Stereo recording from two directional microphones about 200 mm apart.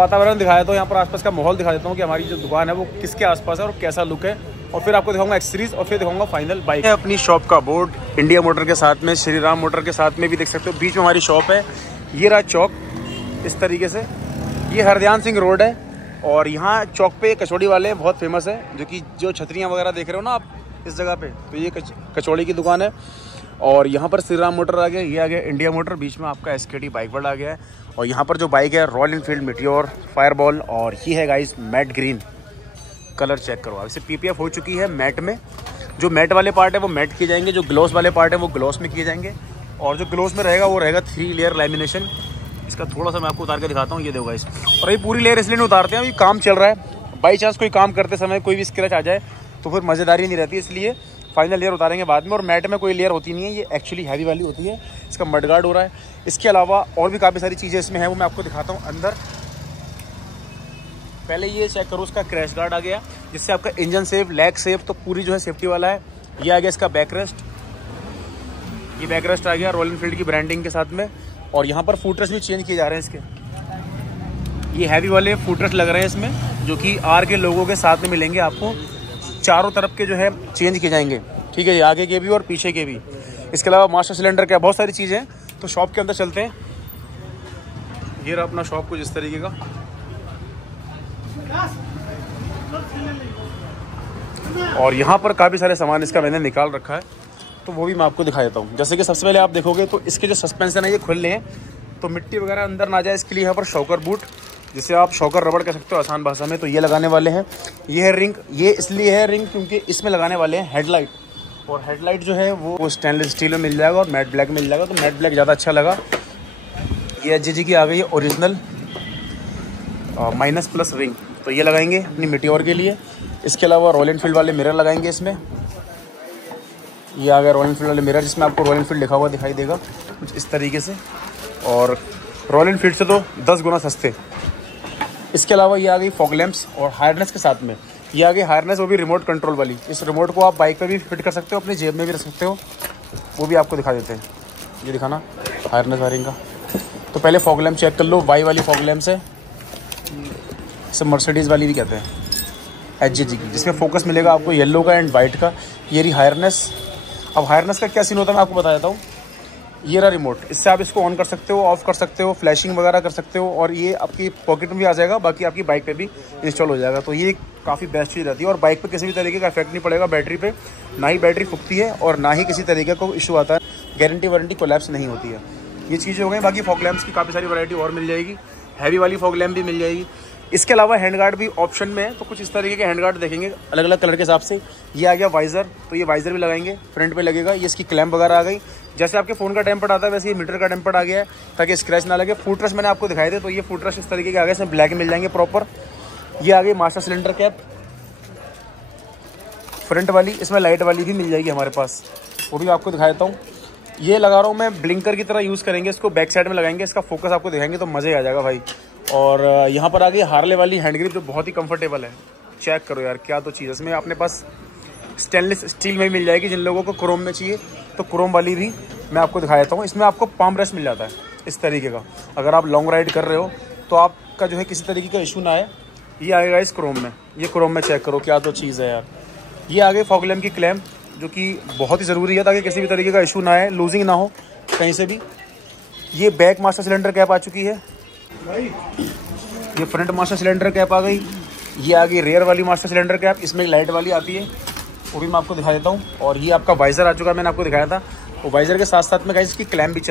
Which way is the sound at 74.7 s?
5° left (ahead or behind).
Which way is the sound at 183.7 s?
30° left (ahead or behind).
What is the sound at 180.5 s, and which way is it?
Speech, 10° left (ahead or behind).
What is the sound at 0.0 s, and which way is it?
Speech, 5° left (ahead or behind).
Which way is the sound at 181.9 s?
10° left (ahead or behind).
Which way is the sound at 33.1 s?
15° left (ahead or behind).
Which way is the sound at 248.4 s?
30° left (ahead or behind).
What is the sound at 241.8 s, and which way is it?
Speech, 20° left (ahead or behind).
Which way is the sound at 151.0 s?
20° left (ahead or behind).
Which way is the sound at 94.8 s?
5° left (ahead or behind).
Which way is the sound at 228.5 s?
30° left (ahead or behind).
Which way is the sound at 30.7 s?
Centre (ahead or behind).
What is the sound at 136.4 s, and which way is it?
A man's voice, 20° left (ahead or behind).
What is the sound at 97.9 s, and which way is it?
Speech, 30° left (ahead or behind).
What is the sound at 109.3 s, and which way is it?
Speech, 30° left (ahead or behind).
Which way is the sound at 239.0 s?
40° left (ahead or behind).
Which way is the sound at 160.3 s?
10° left (ahead or behind).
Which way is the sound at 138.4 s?
15° left (ahead or behind).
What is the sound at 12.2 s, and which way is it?
Speech, 10° left (ahead or behind).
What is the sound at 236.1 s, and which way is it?
Speech, 15° left (ahead or behind).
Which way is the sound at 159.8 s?
20° left (ahead or behind).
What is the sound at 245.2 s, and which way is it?
Speech, 25° left (ahead or behind).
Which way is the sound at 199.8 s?
10° left (ahead or behind).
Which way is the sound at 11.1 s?
30° left (ahead or behind).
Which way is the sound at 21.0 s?
10° left (ahead or behind).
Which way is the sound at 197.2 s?
30° left (ahead or behind).